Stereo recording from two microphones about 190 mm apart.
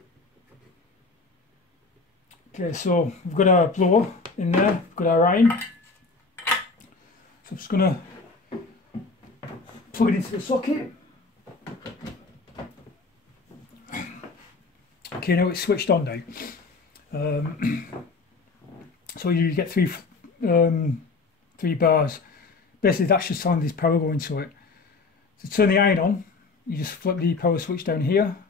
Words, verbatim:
Okay, so we've got our blower in there, we've got our iron. So I'm just going to plug it into the socket. Okay, now it's switched on now. Um, so you get three um, three bars. Basically that should send this power going to it. To turn the iron on, you just flip the power switch down here,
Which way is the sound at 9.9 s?
50° left (ahead or behind).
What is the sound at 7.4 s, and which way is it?
Speech, 50° left (ahead or behind).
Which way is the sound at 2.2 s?
40° left (ahead or behind).